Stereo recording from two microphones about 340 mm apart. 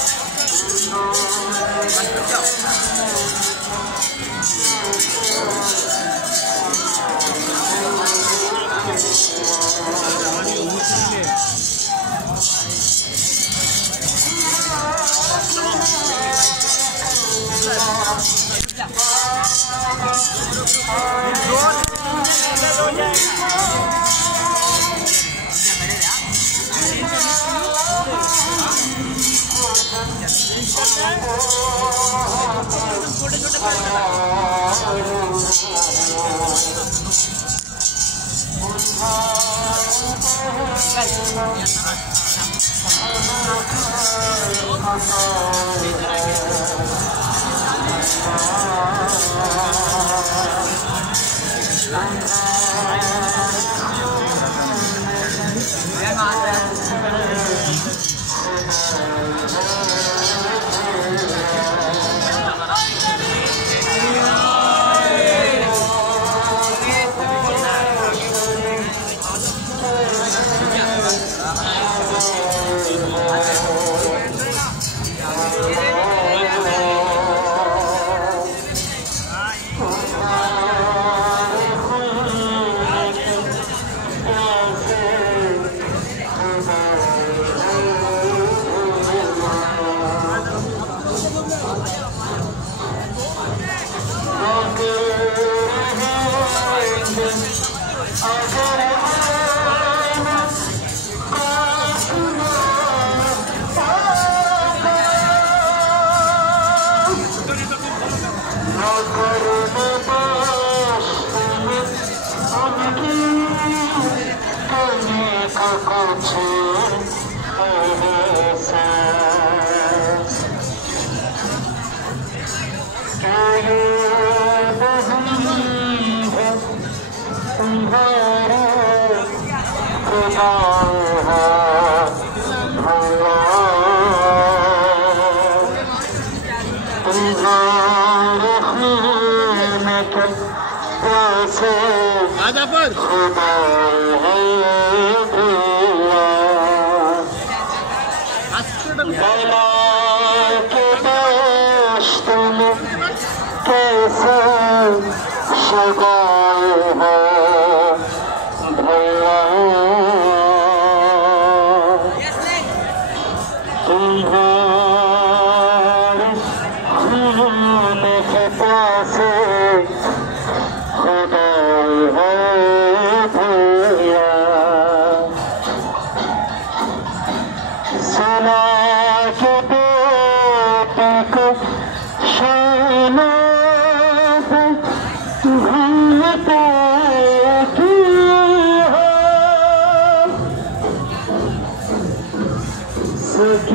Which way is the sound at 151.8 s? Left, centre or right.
Centre.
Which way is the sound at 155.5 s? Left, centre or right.
Centre.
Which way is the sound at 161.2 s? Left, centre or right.
Centre.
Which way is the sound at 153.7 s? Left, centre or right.
Centre.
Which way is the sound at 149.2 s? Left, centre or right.
Centre.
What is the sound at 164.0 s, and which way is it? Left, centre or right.
Music, centre.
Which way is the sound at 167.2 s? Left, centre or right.
Centre.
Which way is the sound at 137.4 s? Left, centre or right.
Centre.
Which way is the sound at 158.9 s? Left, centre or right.
Centre.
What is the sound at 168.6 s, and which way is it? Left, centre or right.
Music, centre.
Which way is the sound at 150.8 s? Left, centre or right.
Centre.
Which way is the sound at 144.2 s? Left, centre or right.
Centre.